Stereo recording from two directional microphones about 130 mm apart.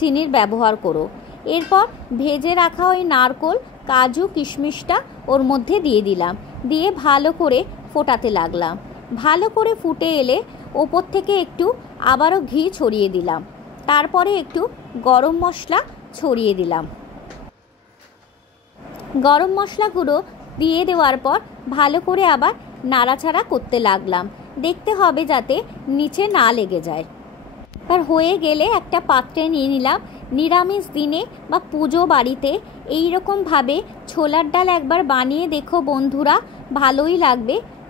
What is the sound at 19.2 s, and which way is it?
A woman's voice, 35° left (ahead or behind).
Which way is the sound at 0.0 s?
40° left (ahead or behind).